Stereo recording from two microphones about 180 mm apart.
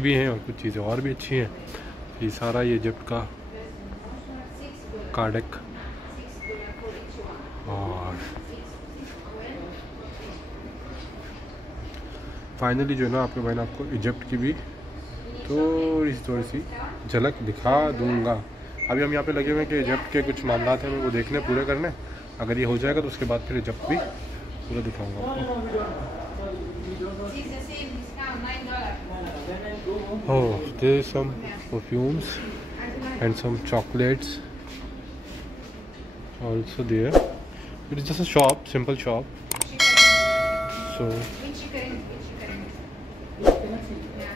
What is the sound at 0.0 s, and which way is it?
Speech, 5° right (ahead or behind).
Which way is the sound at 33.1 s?
15° right (ahead or behind).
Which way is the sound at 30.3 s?
10° right (ahead or behind).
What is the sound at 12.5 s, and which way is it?
Speech, 15° right (ahead or behind).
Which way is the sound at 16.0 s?
15° right (ahead or behind).